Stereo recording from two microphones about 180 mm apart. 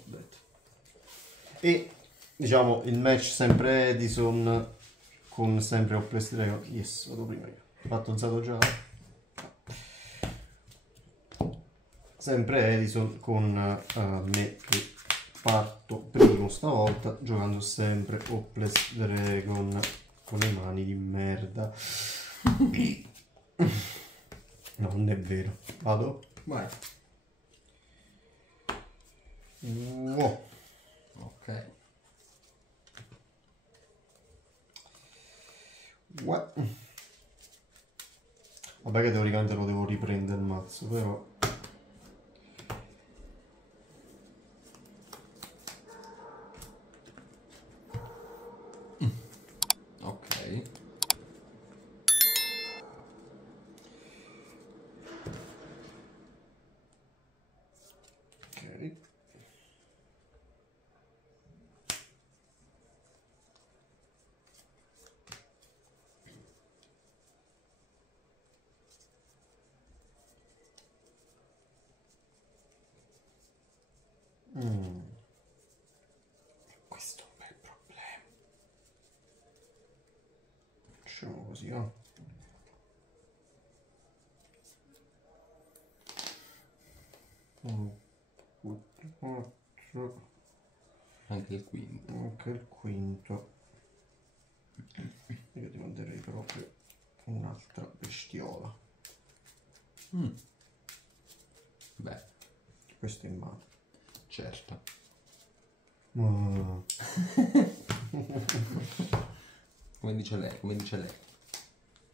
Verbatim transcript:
E diciamo il match sempre Edison con sempre ho PlayStation. Yes, vado prima io. Fatto usato già. Sempre Edison con uh, me che parto primo stavolta, giocando sempre Hopeless Dragon con le mani di merda. No, non è vero. Vado? Vai. Wow. Ok. What? Vabbè che teoricamente lo devo riprendere il mazzo, però... Ok. Ok. Mm. Questo è un bel problema. Facciamo così, no? quattro. Anche il quinto. Anche il quinto. Io ti manderei proprio un'altra bestiola. Mm. Beh, questo in mano. Certo. Mm. Come dice lei, come dice lei.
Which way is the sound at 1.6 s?
45° right (ahead or behind).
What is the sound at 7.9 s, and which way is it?
Speech, 35° right (ahead or behind).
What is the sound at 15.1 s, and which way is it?
Finger snapping, 10° right (ahead or behind).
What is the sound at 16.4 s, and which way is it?
Speech, 30° right (ahead or behind).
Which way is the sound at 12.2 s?
40° right (ahead or behind).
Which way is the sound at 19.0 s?
35° right (ahead or behind).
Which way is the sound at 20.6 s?
40° right (ahead or behind).